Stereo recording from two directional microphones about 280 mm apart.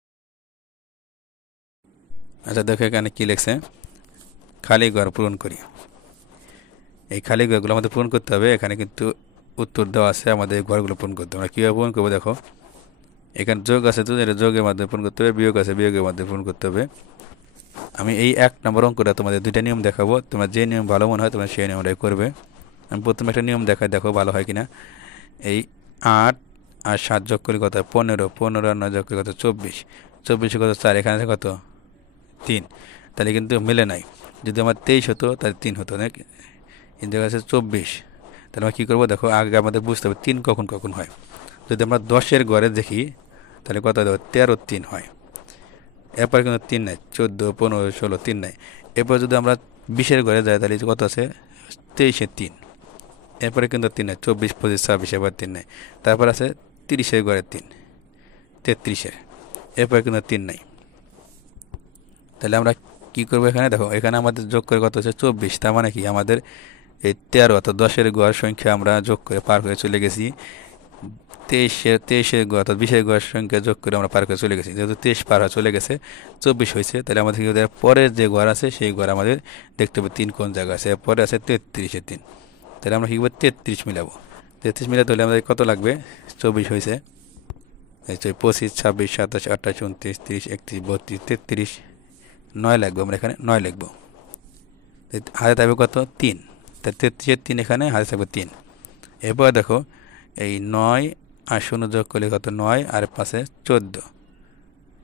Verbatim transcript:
আচ্ছা দেখো এখানে কি লিখছে, খালি ঘর পূরণ করি। এই খালি ঘরগুলো আমাদের পূরণ করতে হবে। এখানে কিন্তু উত্তর দেওয়া আছে, আমাদের ঘরগুলো পূরণ করতে হবে। আমরা কীভাবে পূরণ করবো দেখো, এখানে যোগ আছে তো, এটা যোগের মাধ্যমে পূরণ করতে হবে, বিয়োগ আছে বিয়োগের মাধ্যমে পূরণ করতে হবে। আমি এই এক নম্বর অঙ্কটা তোমাদের দুইটা নিয়ম দেখাবো, তোমার যে নিয়ম ভালো মনে হয় তোমরা সেই নিয়মটাই করবে। আমি প্রথমে একটা নিয়ম দেখাই, দেখো ভালো হয় কিনা। এই আট আর সাত যোগ করে কত পনেরো, পনেরো আর নয় যোগ করে কত চব্বিশ, চব্বিশে কত চার, এখানে আছে কত তিন, তাহলে কিন্তু মিলে নাই। যদি আমার তেইশ হতো তাহলে তিন হতো না, কিন্তু আছে চব্বিশ। তাহলে আমরা কী করবো দেখো, আগে আমাদের বুঝতে হবে তিন কখন কখন হয়। যদি আমরা দশের ঘরে দেখি তাহলে কত দেখো তেরো তিন হয়, এরপর কিন্তু তিন নাই, চোদ্দো পনেরো ষোলো তিন নাই। এরপর যদি আমরা বিশের ঘরে যাই তাহলে কত আছে তেইশে তিন, এরপরে কিন্তু তিন নাই, চব্বিশ পঁচিশ ছাব্বিশ এবার তিন নাই। তারপর আছে তিরিশের ঘরে তিন, তেত্রিশের, এরপরে কিন্তু তিন নাই। তাহলে আমরা কী করবো এখানে দেখো, এখানে আমাদের যোগ করে কত হচ্ছে চব্বিশ। তার মানে কি আমাদের এই তেরো অর্থাৎ দশের ঘর সংখ্যা আমরা যোগ করে পার হয়ে চলে গেছি তেইশের, তেইশের ঘর অর্থাৎ বিশের ঘর সংখ্যা যোগ করে আমরা পার করে চলে গেছি। যেহেতু তেইশ পার হয়ে চলে গেছে, চব্বিশ হয়েছে, তাহলে আমাদের পরের যে ঘর আছে সেই ঘর আমাদের দেখতে হবে তিন কোন জায়গা আছে। পরে আছে তেত্রিশে তিন, তাহলে আমরা কী করবো তেত্রিশ মিলাবো। তেত্রিশ মিলাতে হলে আমাদের কত লাগবে, চব্বিশ হয়েছে, পঁচিশ ছাব্বিশ সাতাশ আঠাশ উনত্রিশ তিরিশ একত্রিশ বত্রিশ তেত্রিশ, নয় লাগবে, আমরা এখানে নয় লিখবো। হাতে থাকবে কত তিন, তাই তেত্রিশের তিন এখানে হাতে থাকবে তিন। এরপর দেখো এই নয় আর শূন্য যোগ করলে কত নয় আর পাশে চোদ্দো,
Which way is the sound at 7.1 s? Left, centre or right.
Left.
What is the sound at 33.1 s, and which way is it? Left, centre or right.
A man's voice, left.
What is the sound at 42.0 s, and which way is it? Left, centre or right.
Speech, left.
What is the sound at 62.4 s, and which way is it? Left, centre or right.
Speech, left.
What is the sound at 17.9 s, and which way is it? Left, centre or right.
Speech, left.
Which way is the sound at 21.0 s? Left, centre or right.
Left.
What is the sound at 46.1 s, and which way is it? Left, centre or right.
A man's voice, left.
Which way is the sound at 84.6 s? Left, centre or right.
Left.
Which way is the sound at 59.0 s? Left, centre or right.
Left.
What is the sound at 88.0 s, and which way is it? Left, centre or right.
Speech, left.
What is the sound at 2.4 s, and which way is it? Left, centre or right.
Speech, left.